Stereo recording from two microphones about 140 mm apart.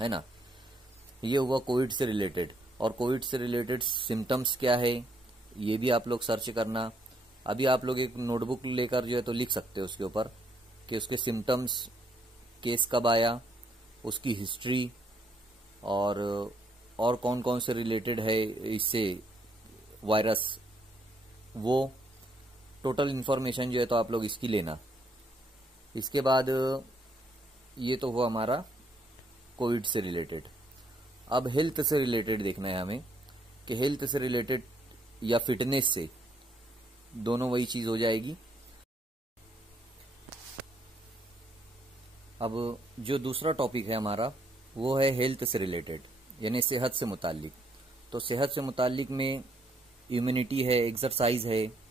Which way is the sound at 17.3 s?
35° right (ahead or behind).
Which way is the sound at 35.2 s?
35° right (ahead or behind).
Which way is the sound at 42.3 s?
40° right (ahead or behind).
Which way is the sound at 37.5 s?
30° right (ahead or behind).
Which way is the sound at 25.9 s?
30° right (ahead or behind).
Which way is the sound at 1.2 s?
30° right (ahead or behind).